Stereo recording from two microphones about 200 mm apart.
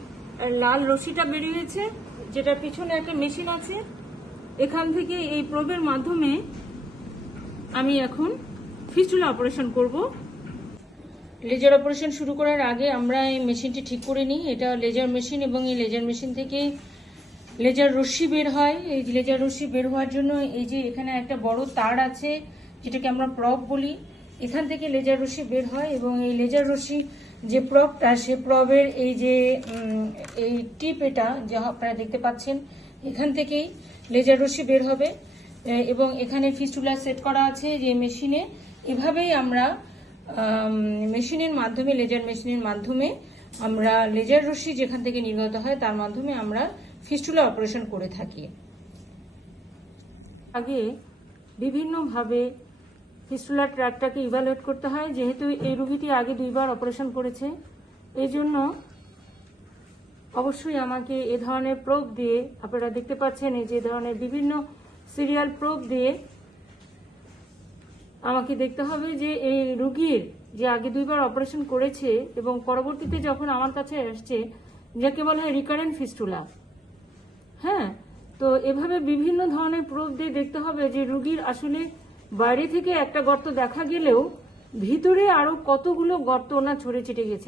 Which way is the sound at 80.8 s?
20° left (ahead or behind).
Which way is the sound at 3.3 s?
15° right (ahead or behind).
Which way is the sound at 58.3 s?
20° left (ahead or behind).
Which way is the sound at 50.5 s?
5° left (ahead or behind).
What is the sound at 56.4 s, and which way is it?
A woman's voice, 20° left (ahead or behind).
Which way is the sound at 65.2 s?
10° left (ahead or behind).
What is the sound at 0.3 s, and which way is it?
A woman's voice, 15° right (ahead or behind).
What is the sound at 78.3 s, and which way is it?
A woman's voice, 25° left (ahead or behind).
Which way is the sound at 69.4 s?
20° left (ahead or behind).